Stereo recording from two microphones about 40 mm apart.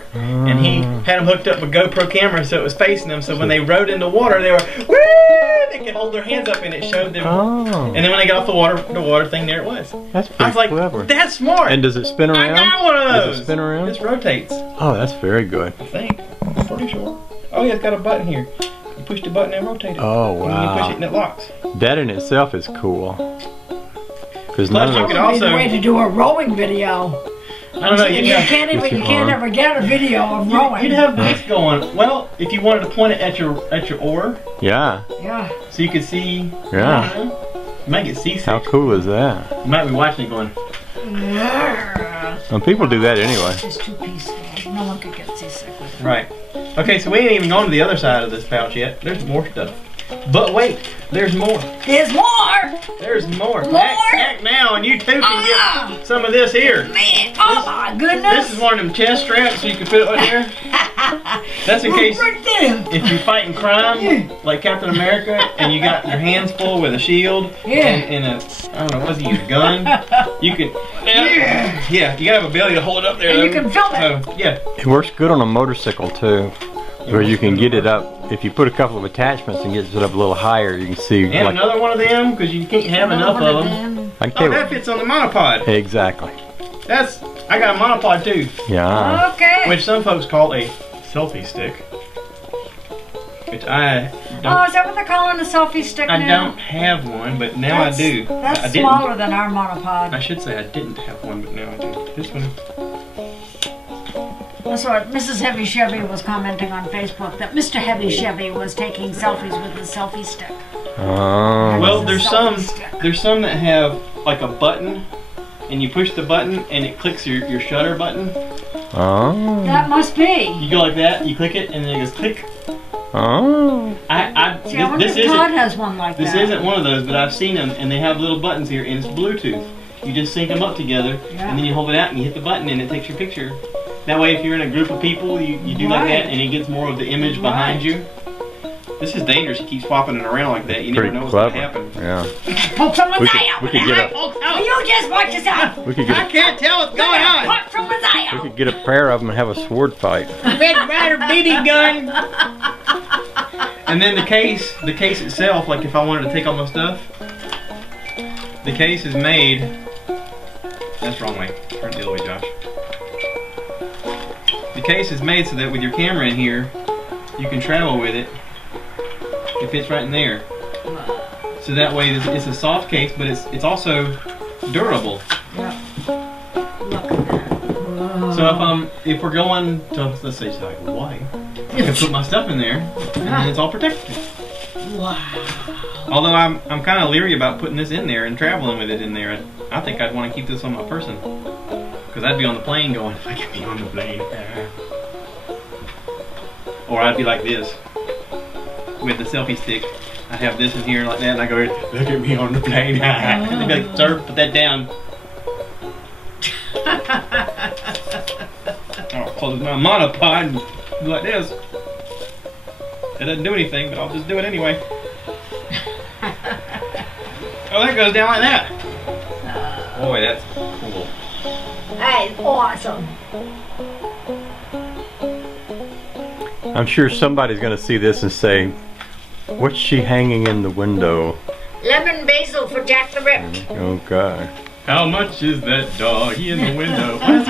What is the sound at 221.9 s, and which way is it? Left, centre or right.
Speech, left.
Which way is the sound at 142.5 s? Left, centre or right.
Left.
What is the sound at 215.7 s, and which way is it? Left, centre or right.
Music, left.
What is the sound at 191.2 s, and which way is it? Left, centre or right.
Banjo, centre.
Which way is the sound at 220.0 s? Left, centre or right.
Centre.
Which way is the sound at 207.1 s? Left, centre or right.
Left.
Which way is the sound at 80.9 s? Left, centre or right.
Left.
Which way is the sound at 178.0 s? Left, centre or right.
Left.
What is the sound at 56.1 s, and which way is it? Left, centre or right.
A man's voice, centre.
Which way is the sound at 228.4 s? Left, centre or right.
Centre.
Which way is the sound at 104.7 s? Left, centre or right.
Centre.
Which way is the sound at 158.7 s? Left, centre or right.
Centre.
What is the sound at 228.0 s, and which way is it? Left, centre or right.
Speech, left.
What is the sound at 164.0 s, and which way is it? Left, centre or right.
Speech, left.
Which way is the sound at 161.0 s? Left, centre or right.
Left.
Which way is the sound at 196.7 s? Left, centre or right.
Centre.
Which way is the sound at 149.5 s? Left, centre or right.
Left.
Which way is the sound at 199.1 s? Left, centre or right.
Centre.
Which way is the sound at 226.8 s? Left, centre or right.
Centre.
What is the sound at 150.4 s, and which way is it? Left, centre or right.
Speech, left.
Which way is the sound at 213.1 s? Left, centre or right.
Centre.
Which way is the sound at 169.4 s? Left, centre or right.
Centre.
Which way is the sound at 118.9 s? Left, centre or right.
Centre.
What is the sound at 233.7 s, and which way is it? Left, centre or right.
Speech, centre.